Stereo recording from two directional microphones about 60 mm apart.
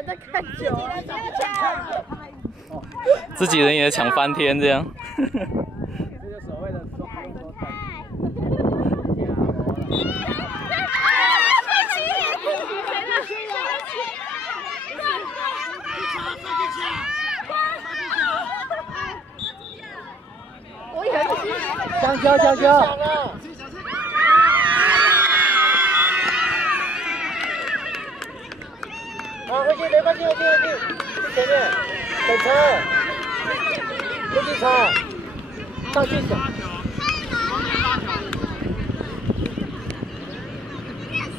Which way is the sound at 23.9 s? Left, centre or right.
Right.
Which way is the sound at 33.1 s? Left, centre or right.
Centre.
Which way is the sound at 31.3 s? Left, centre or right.
Right.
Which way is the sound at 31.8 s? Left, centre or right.
Right.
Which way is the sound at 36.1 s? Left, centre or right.
Centre.